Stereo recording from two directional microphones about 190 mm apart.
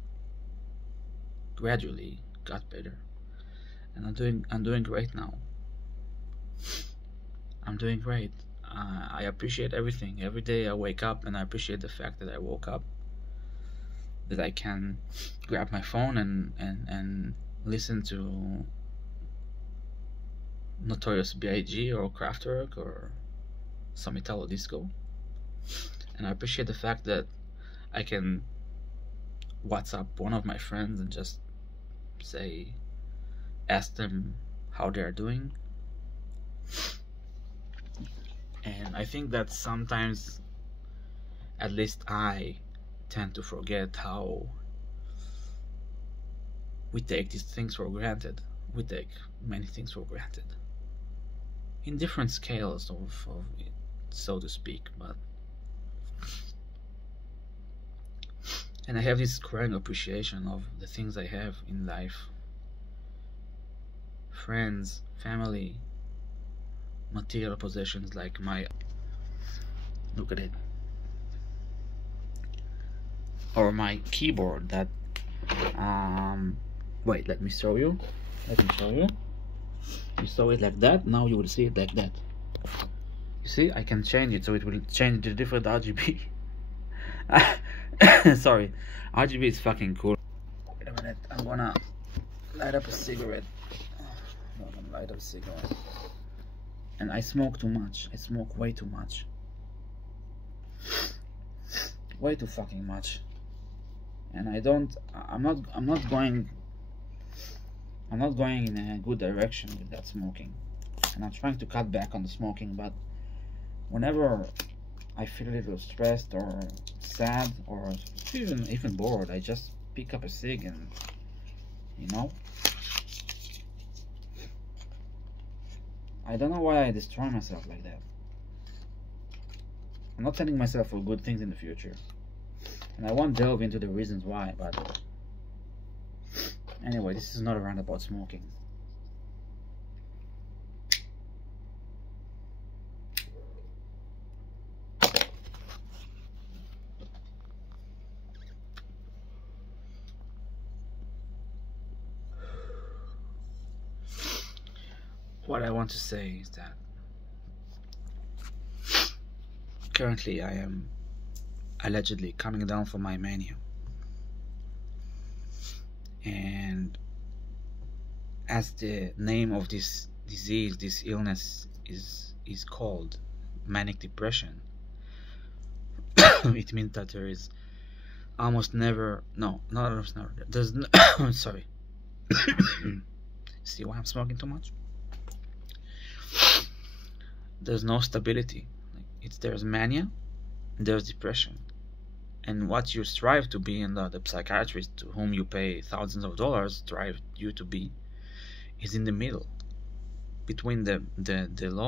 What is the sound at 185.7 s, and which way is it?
Sneeze, centre (ahead or behind).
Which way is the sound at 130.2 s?
10° left (ahead or behind).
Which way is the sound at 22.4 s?
Centre (ahead or behind).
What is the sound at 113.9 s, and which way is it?
Speech, 10° left (ahead or behind).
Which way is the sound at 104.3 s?
15° left (ahead or behind).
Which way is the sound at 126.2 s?
10° left (ahead or behind).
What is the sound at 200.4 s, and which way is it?
Speech, centre (ahead or behind).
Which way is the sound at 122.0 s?
15° left (ahead or behind).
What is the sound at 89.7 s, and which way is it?
Speech, 5° right (ahead or behind).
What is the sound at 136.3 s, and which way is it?
Sneeze, 10° left (ahead or behind).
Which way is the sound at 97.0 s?
10° left (ahead or behind).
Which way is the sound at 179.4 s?
5° right (ahead or behind).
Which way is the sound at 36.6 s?
Centre (ahead or behind).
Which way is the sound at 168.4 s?
5° right (ahead or behind).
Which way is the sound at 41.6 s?
5° right (ahead or behind).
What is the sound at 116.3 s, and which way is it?
Speech, 20° left (ahead or behind).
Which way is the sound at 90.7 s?
10° left (ahead or behind).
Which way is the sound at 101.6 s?
15° left (ahead or behind).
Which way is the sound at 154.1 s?
Centre (ahead or behind).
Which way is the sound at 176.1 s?
Centre (ahead or behind).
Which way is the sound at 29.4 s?
Centre (ahead or behind).